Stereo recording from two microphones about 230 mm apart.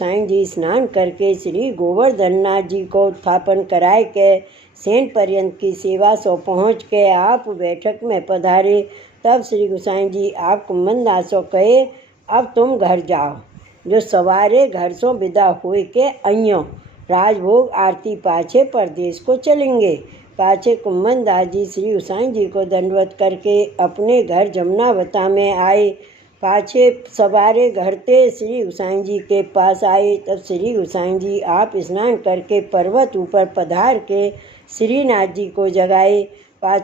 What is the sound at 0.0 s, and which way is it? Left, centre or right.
A woman's voice, right.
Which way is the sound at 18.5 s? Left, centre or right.
Right.